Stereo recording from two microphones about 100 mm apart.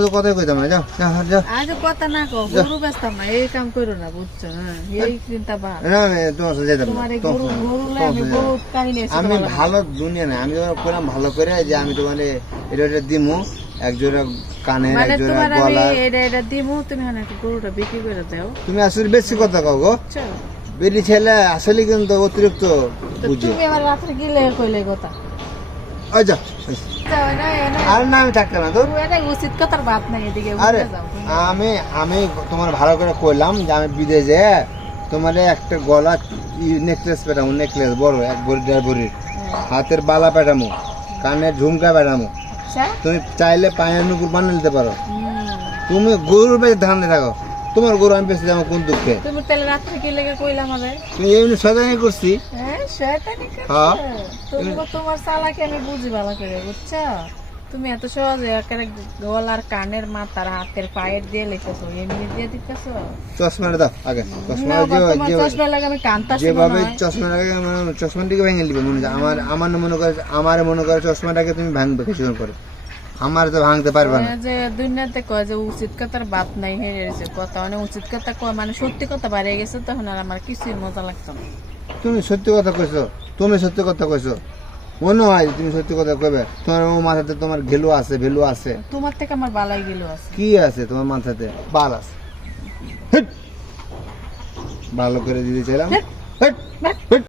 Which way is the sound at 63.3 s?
35° left (ahead or behind).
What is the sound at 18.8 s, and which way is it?
Speech, 35° left (ahead or behind).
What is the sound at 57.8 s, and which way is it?
Speech, 35° left (ahead or behind).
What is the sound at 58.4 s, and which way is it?
Speech, 30° left (ahead or behind).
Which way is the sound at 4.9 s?
30° left (ahead or behind).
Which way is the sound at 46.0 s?
40° left (ahead or behind).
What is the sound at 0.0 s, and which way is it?
Speech, 40° left (ahead or behind).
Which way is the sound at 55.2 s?
30° left (ahead or behind).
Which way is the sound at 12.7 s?
35° left (ahead or behind).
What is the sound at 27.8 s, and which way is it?
Speech, 35° left (ahead or behind).